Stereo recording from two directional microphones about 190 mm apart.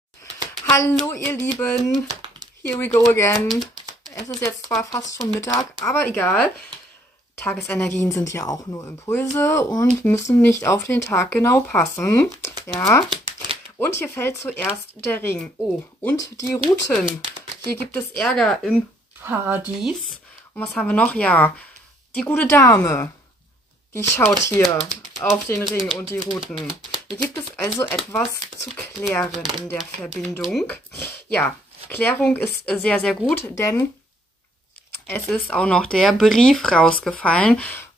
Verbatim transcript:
Hallo ihr Lieben, here we go again. Es ist jetzt zwar fast schon Mittag, aber egal. Tagesenergien sind ja auch nur Impulse und müssen nicht auf den Tag genau passen. Ja. Und hier fällt zuerst der Ring. Oh, und die Ruten. Hier gibt es Ärger im Paradies. Und was haben wir noch? Ja, die gute Dame. Die schaut hier auf den Ring und die Ruten. Hier gibt es also etwas zu klären in der Verbindung. Ja, Klärung ist sehr, sehr gut, denn es ist auch noch der Brief rausgefallen.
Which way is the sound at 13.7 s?
10° left (ahead or behind).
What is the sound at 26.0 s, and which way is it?
Speech, 10° left (ahead or behind).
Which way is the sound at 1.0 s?
10° left (ahead or behind).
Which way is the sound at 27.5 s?
15° left (ahead or behind).